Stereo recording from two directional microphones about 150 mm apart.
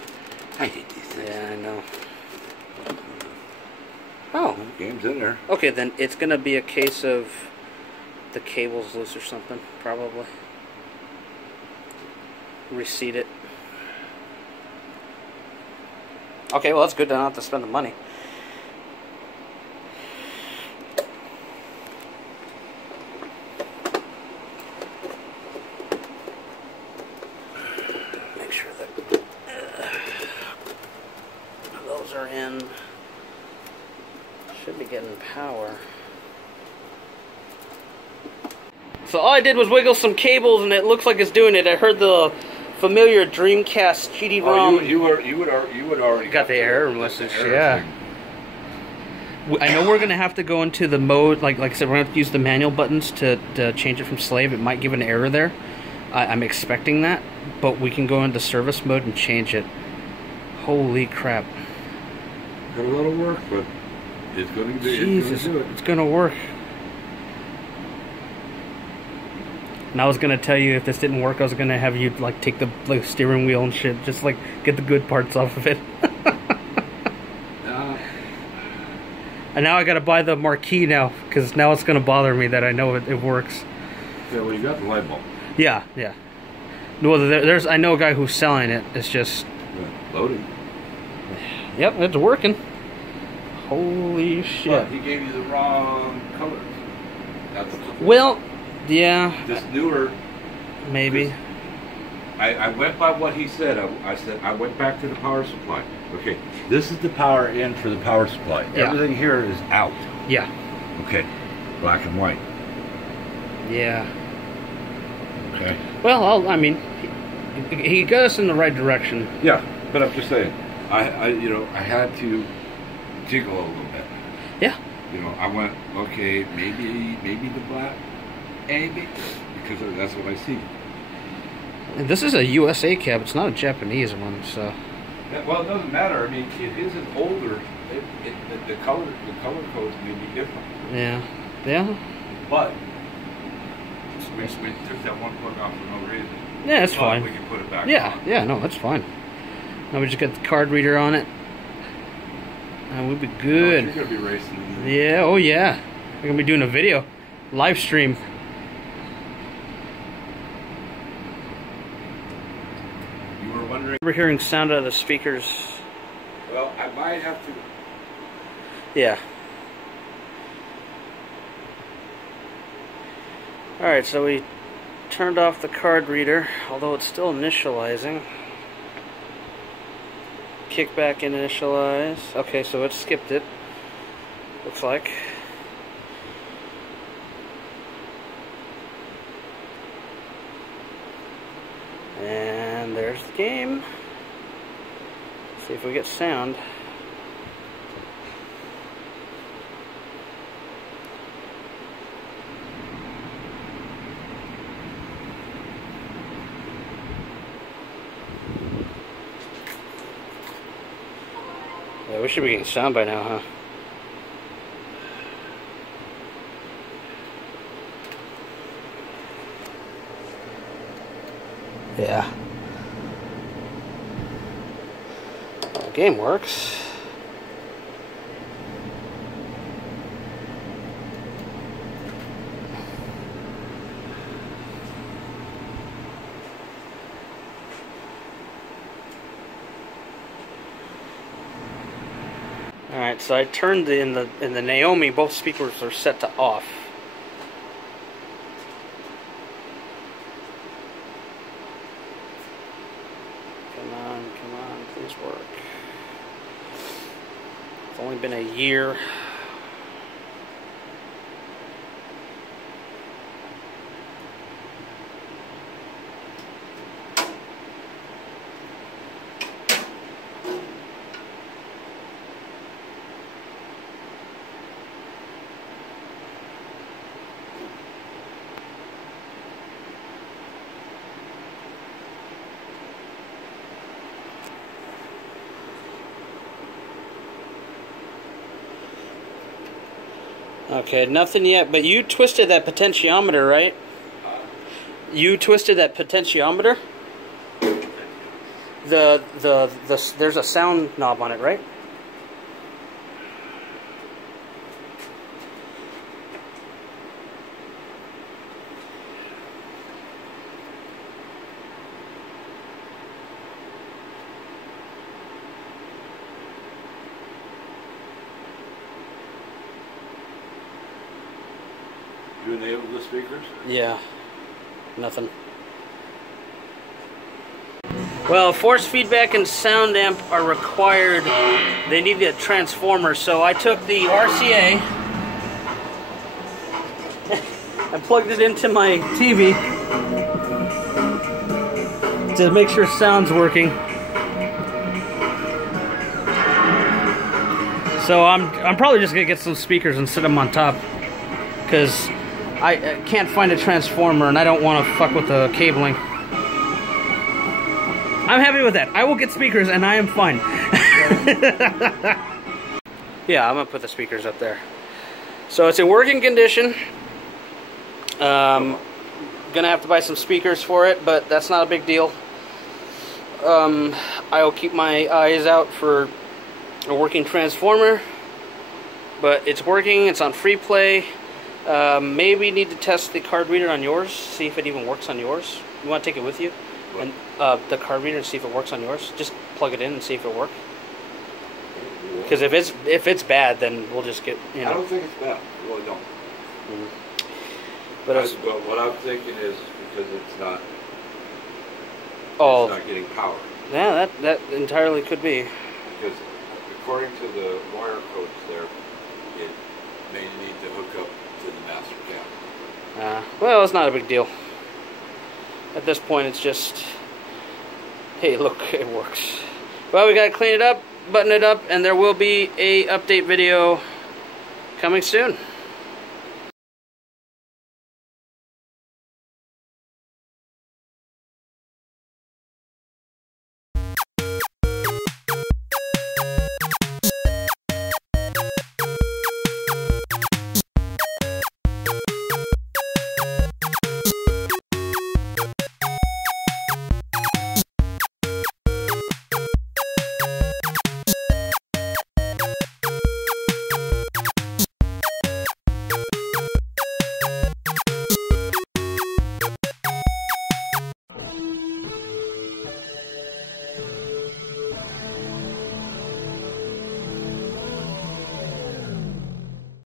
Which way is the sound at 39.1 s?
5° right (ahead or behind).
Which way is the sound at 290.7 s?
45° right (ahead or behind).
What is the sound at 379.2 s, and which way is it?
Speech, 5° right (ahead or behind).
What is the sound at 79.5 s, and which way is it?
Speech, centre (ahead or behind).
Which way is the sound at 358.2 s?
10° left (ahead or behind).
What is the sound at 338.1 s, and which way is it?
Speech, 35° right (ahead or behind).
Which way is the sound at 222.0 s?
Centre (ahead or behind).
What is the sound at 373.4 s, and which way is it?
A man's voice, 5° right (ahead or behind).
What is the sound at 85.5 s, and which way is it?
Speech, 10° left (ahead or behind).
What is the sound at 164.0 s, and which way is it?
Speech, 10° left (ahead or behind).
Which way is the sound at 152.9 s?
Centre (ahead or behind).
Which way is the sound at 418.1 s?
10° right (ahead or behind).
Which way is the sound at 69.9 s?
5° left (ahead or behind).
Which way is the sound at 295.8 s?
40° right (ahead or behind).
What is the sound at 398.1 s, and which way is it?
Speech, centre (ahead or behind).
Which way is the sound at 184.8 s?
15° left (ahead or behind).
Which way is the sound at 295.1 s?
65° right (ahead or behind).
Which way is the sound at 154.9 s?
Centre (ahead or behind).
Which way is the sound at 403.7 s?
5° left (ahead or behind).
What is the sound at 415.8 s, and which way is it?
A man's voice, 5° right (ahead or behind).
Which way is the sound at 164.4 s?
10° left (ahead or behind).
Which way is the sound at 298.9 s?
30° right (ahead or behind).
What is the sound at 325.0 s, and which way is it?
Speech, 35° right (ahead or behind).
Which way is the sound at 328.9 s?
Centre (ahead or behind).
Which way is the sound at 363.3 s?
5° left (ahead or behind).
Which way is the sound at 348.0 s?
5° left (ahead or behind).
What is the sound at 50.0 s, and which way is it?
Speech, 5° left (ahead or behind).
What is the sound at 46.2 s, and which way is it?
Speech, centre (ahead or behind).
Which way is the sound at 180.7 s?
5° left (ahead or behind).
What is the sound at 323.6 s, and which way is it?
Speech, 35° right (ahead or behind).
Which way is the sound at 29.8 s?
Centre (ahead or behind).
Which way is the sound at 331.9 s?
Centre (ahead or behind).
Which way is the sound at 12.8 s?
5° right (ahead or behind).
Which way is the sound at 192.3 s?
5° left (ahead or behind).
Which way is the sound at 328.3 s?
Centre (ahead or behind).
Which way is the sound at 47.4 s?
5° right (ahead or behind).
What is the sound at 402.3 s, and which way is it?
Speech, centre (ahead or behind).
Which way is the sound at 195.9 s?
10° left (ahead or behind).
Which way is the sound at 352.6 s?
Centre (ahead or behind).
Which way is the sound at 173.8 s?
10° left (ahead or behind).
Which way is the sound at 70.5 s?
10° left (ahead or behind).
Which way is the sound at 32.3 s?
Centre (ahead or behind).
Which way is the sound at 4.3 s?
10° right (ahead or behind).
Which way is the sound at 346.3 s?
40° right (ahead or behind).